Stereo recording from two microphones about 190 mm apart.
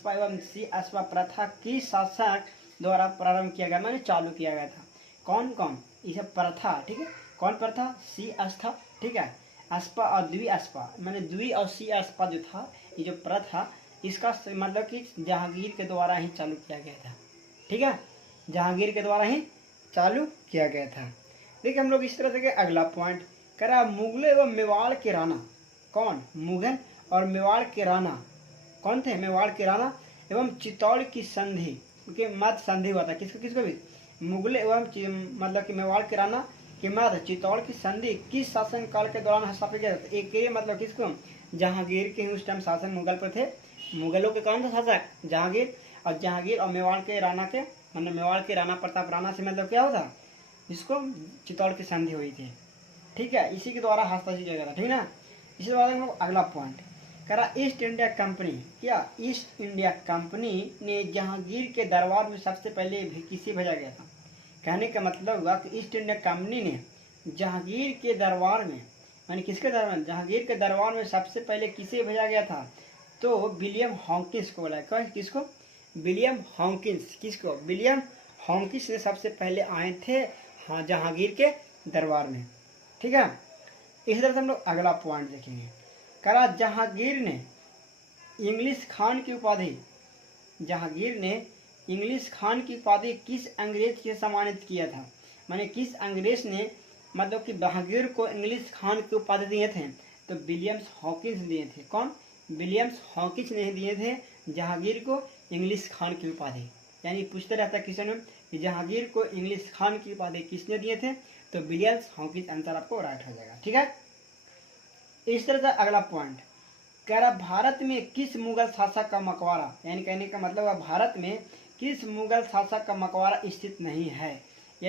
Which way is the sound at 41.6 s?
40° right (ahead or behind).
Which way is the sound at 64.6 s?
35° right (ahead or behind).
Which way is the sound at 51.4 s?
35° right (ahead or behind).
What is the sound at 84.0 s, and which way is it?
Speech, 35° right (ahead or behind).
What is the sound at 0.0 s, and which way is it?
Speech, 25° right (ahead or behind).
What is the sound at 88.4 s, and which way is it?
Speech, 30° right (ahead or behind).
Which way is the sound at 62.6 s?
30° right (ahead or behind).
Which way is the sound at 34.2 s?
35° right (ahead or behind).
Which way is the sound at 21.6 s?
35° right (ahead or behind).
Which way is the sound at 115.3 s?
30° right (ahead or behind).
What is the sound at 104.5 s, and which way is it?
Speech, 35° right (ahead or behind).